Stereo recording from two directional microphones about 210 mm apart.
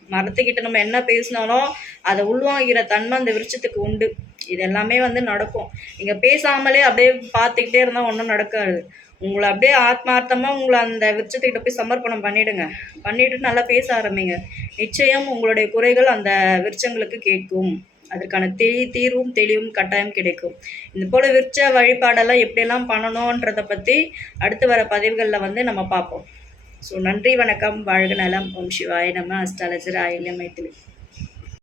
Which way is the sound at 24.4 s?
10° right (ahead or behind).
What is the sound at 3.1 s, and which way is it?
A woman's voice, centre (ahead or behind).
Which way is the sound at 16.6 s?
Centre (ahead or behind).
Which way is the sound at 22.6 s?
10° right (ahead or behind).